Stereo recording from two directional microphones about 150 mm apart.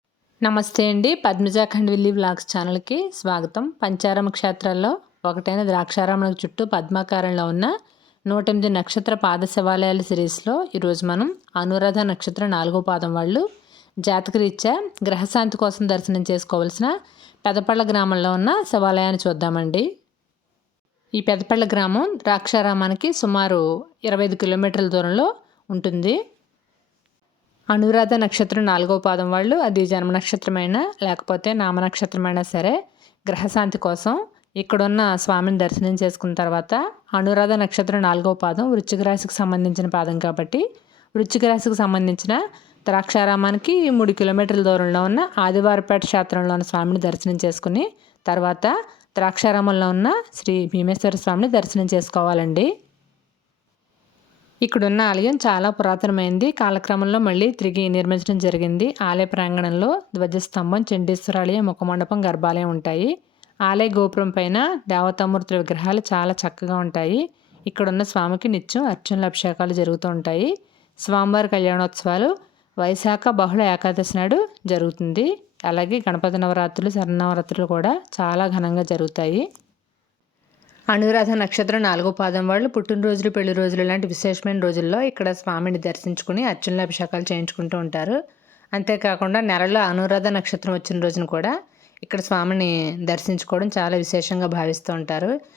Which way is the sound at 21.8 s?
10° left (ahead or behind).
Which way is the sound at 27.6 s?
25° left (ahead or behind).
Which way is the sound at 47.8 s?
35° left (ahead or behind).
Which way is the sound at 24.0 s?
30° left (ahead or behind).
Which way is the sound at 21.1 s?
30° left (ahead or behind).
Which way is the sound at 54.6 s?
25° left (ahead or behind).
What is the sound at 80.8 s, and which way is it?
A woman's voice, 15° left (ahead or behind).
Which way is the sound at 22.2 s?
30° left (ahead or behind).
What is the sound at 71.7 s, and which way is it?
Speech, 35° left (ahead or behind).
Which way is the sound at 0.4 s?
25° left (ahead or behind).